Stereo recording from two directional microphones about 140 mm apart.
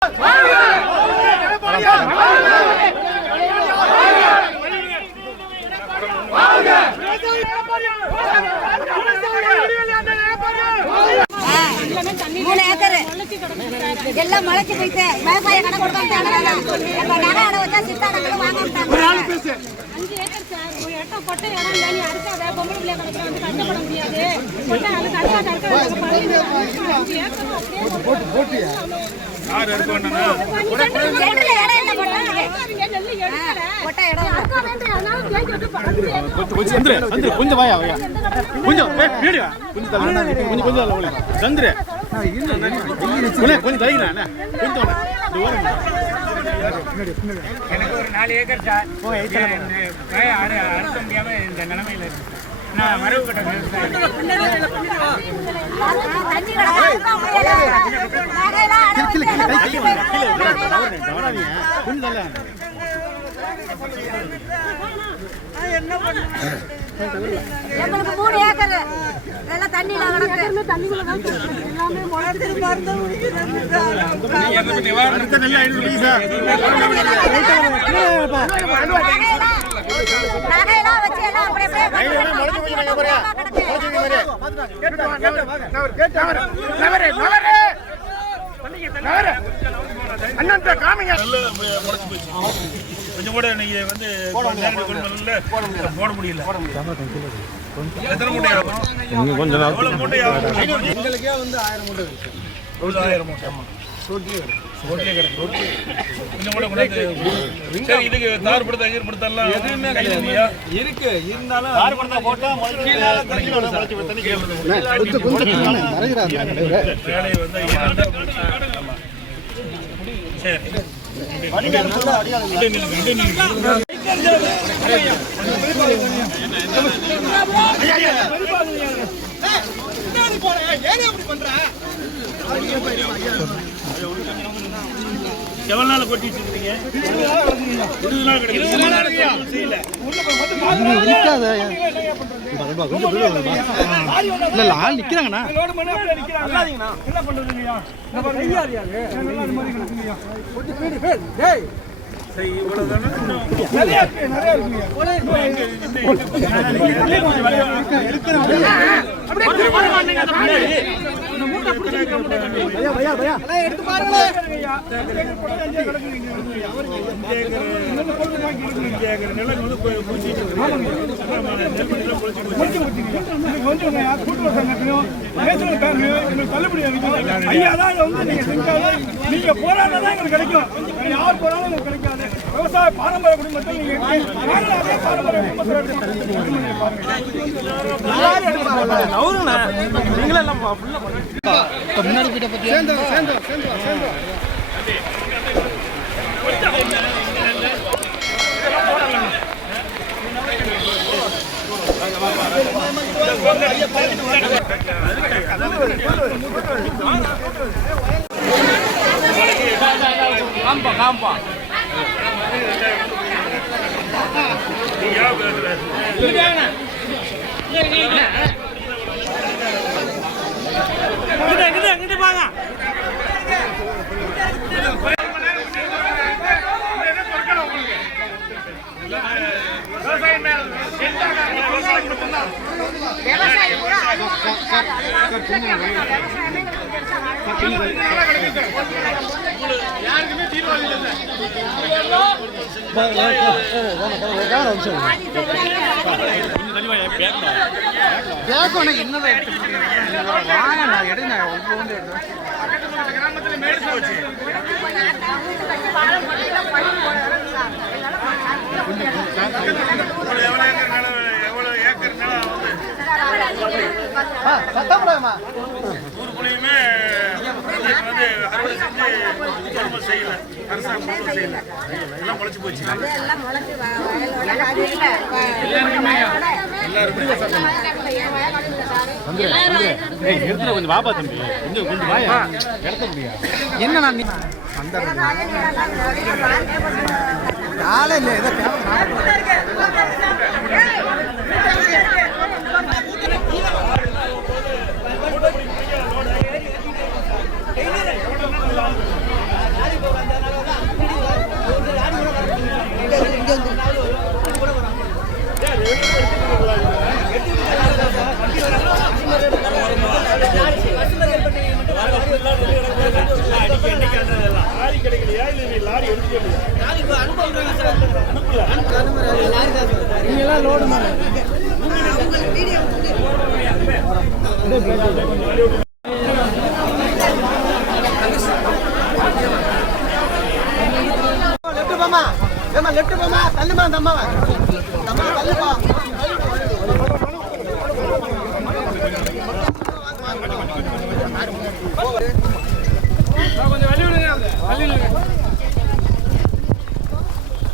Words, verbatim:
மூணு ஏக்கர் எல்லாம் மழைச்சு போயிட்டு விவசாய கடை கொடுத்தாங்க. நகை அடை வச்சா சித்தாடங்களும் வாங்க விட்டாங்க. அஞ்சு ஏக்கர் சார், ஒரு இடம் கொட்டை இடம் இல்லை, நீ அடுத்த பொம்பளை பிள்ளைய கடற்கரை வந்து கஷ்டப்பட முடியாது. கொட்டை அது கடுக்கா கடுக்கா அஞ்சு ஏக்கரும் அப்படியே யார் எடுக்கணும்னா சென்டர்ல இடம் என்ன போட்டாங்க? நெல்லு எடுக்கல, கொட்டை இடம் அக்கா வேண்டாம். அதனால கேக்கு வந்து கொஞ்சம் சந்திர சந்திர கொஞ்சம் வாயா வாயா கொஞ்சம் வீடியோ கொஞ்சம் தள்ளு கொஞ்சம் கொஞ்சம் தள்ளு ஓலை சந்திர கொஞ்சம் கொஞ்சம் தள்ளினா அண்ணா கொஞ்சம் இந்த ஓரம் எனக்கு ஒரு நாலு ஏக்கர் சார் ஓ ஏக்கர் ஆறு அறுக்க முடியாம இந்த நிலைமையில இருக்கு. நான் வரவு கட்ட விவசாயம் தண்ணி கடை என்ன பண்ண எங்களுக்கு மூணு ஏக்கர் எல்லாம் தண்ணியில கிடக்கு. தண்ணிக்குள்ள தான் எல்லாமே முளைச்சு மருந்து நகையெல்லாம் வச்சு எல்லாம் அப்படியே கொஞ்சம் கூட நீங்க வந்து போட முடியல. எத்தனை மூட்டை ஆகும்? கொஞ்சம் எங்களுக்கே வந்து ஆயிரம் மூட்டை இருக்கு. ஆயிரம் மூட்டை ஆமா ரோட்லயே ரோட்லயே கிடக்கு. ரோட்லயே கொஞ்சம் கூட சரி இதுக்கு தார் படுத்தா ஈர் படுத்தலாம் எதுவுமே கிடையாது இருக்கு. இருந்தாலும் தார் படுத்தா போட்டா கீழே தண்ணி வர மலைச்சு தண்ணி கீழே கொஞ்சம் கொஞ்சம் மறையறாங்க. வேலை வந்து ஆமா சரி எவ்வளவு நாள் கொட்டி வச்சிருக்கீங்க? இருபது நாள் இல்ல ஆள் நிக்கிறாங்கண்ணா. என்ன பண்றது இல்லையா? சரி இவ்வளவுதானே நிறைய நிறைய எடுத்து பாருங்க. நீங்க போராடதான் எங்களுக்கு கிடைக்கும். யார் போராடும் எங்களுக்கு கிடைக்காது. விவசாய பாரம்பரிய குடும்பத்தை நீங்க பாரம்பரிய குடும்பத்தை முன்னாடி போயிட்ட பத்தி சேர்ந்து சேர்ந்து சேர்ந்து சேர்ந்து காம்பா காம்பா இங்கிட்டு வாங்க யாருக்குமே தீர்வாளி இல்லை என்னதான் வாங்க நான் இடையில ஒவ்வொன்று கிராமத்தில் மேடிச்சு வச்சு எவ்வளோ ஏக்கர் நிலம் வந்து சத்தப்படாமா ஊர் புள்ளியுமே வந்து அறுவடை செஞ்சு குடும்பம் செய்யல அரசாங்கம் குடும்பம் செய்யல எல்லாம் முளைச்சு போச்சு கொஞ்சம் பாபா தம்பி கொஞ்சம் கொஞ்சம் வாயா இடத்த முடியா என்ன நான் அந்த காலை இல்லை ஏதோ கிடைக்கலையா இல்லை லாரி எடுத்து நீங்களாம் லோடு லெஃப்ட் போமா ஏமா லெஃப்ட் போமா தள்ளுமா தம்மாவா தம்மா தள்ளுப்பா கொஞ்சம் வழி விடுங்க வழி விடுங்க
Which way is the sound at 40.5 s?
40° left (ahead or behind).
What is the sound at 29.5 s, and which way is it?
Speech, 15° left (ahead or behind).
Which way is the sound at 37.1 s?
35° left (ahead or behind).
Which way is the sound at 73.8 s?
50° left (ahead or behind).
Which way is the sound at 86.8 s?
30° left (ahead or behind).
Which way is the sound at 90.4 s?
20° left (ahead or behind).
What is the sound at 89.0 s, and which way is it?
Speech, 5° right (ahead or behind).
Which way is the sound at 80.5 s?
35° left (ahead or behind).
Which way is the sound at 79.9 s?
Centre (ahead or behind).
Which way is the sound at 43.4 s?
65° left (ahead or behind).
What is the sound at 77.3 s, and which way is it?
Speech, 45° left (ahead or behind).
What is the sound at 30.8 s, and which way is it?
Speech, 15° left (ahead or behind).